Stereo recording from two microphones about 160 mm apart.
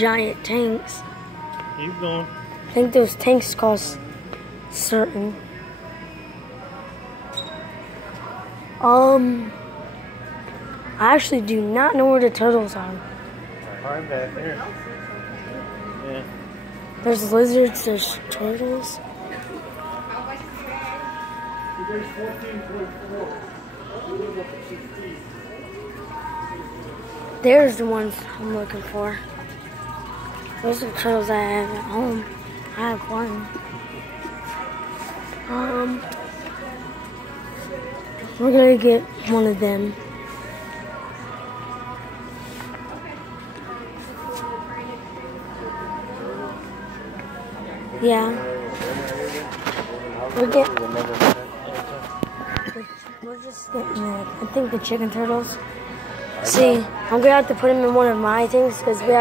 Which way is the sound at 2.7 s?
30° left (ahead or behind).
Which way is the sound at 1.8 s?
45° left (ahead or behind).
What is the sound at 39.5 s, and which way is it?
Speech, 20° left (ahead or behind).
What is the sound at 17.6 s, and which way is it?
Speech, 40° left (ahead or behind).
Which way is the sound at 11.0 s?
35° left (ahead or behind).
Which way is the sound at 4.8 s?
35° left (ahead or behind).